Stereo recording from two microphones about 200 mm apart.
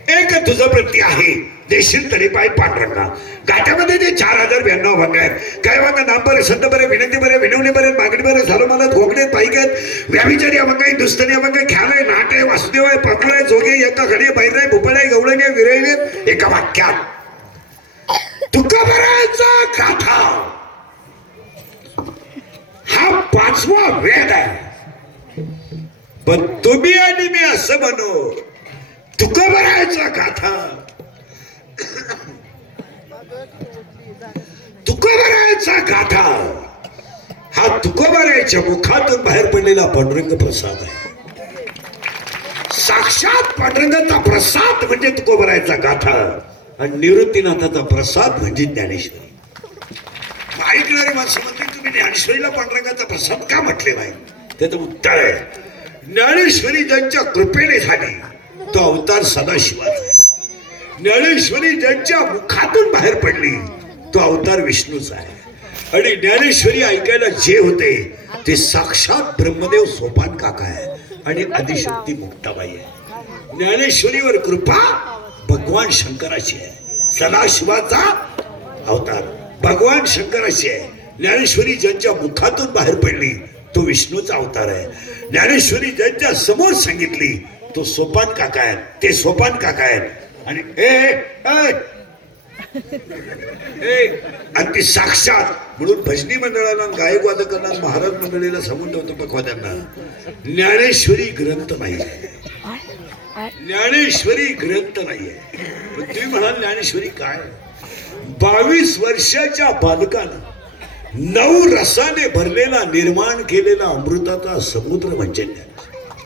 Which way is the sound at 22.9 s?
55° left (ahead or behind).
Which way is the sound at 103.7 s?
55° left (ahead or behind).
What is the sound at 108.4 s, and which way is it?
A man's voice, 55° left (ahead or behind).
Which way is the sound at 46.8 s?
60° left (ahead or behind).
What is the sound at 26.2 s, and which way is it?
A man's voice, 55° left (ahead or behind).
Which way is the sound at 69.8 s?
50° left (ahead or behind).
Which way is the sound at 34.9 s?
50° left (ahead or behind).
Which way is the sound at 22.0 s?
55° left (ahead or behind).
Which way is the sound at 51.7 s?
55° left (ahead or behind).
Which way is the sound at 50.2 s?
55° left (ahead or behind).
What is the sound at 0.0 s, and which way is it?
A man's voice, 50° left (ahead or behind).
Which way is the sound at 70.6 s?
55° left (ahead or behind).